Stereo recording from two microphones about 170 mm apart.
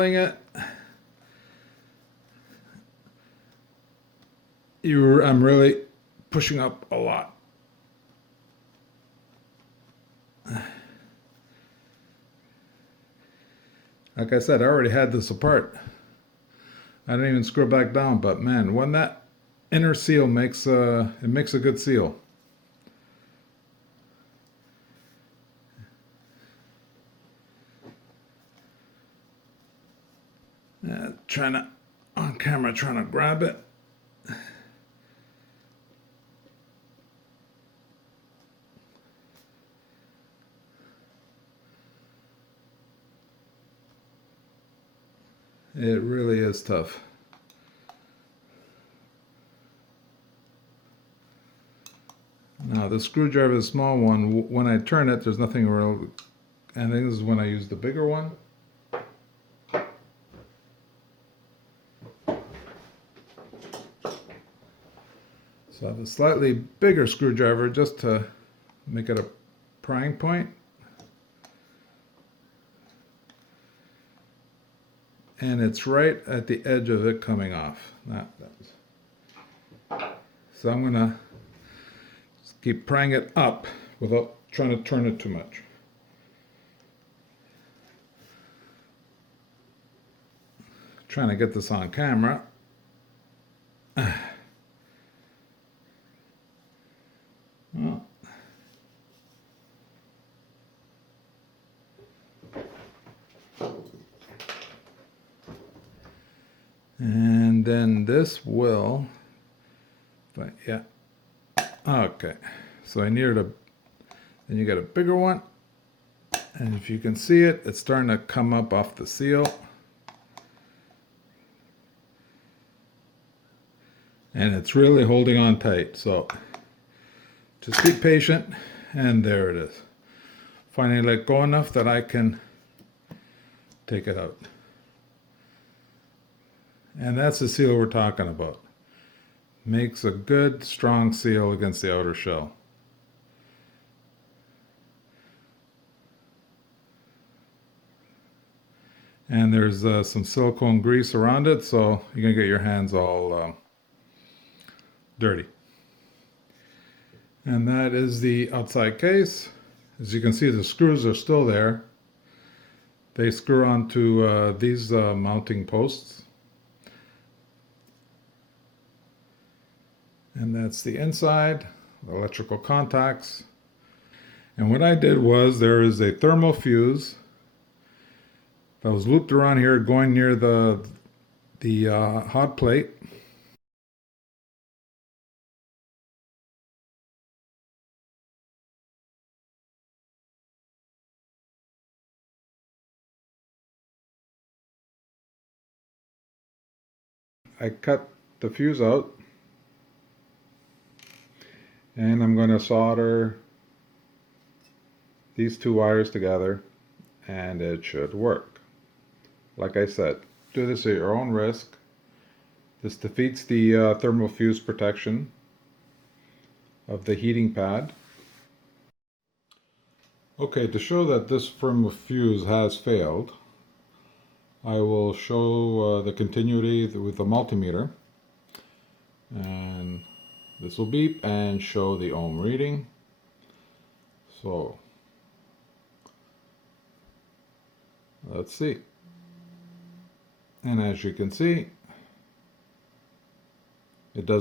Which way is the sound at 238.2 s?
40° left (ahead or behind).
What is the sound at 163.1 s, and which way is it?
Speech, 65° left (ahead or behind).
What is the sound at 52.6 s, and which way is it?
Speech, 70° left (ahead or behind).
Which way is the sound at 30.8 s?
65° left (ahead or behind).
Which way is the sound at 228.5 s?
35° left (ahead or behind).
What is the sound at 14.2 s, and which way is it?
Speech, 65° left (ahead or behind).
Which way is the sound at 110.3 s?
65° left (ahead or behind).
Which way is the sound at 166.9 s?
60° left (ahead or behind).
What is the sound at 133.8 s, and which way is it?
Speech, 60° left (ahead or behind).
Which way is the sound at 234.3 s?
40° left (ahead or behind).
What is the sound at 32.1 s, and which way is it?
Speech, 65° left (ahead or behind).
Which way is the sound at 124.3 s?
65° left (ahead or behind).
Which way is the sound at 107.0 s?
65° left (ahead or behind).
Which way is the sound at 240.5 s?
40° left (ahead or behind).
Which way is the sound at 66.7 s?
55° left (ahead or behind).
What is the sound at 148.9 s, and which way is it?
Speech, 60° left (ahead or behind).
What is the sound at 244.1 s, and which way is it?
Speech, 40° left (ahead or behind).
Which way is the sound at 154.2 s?
60° left (ahead or behind).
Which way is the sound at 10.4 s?
65° left (ahead or behind).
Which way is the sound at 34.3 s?
70° left (ahead or behind).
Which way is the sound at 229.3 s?
35° left (ahead or behind).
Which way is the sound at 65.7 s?
60° left (ahead or behind).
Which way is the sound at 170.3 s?
60° left (ahead or behind).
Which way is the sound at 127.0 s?
65° left (ahead or behind).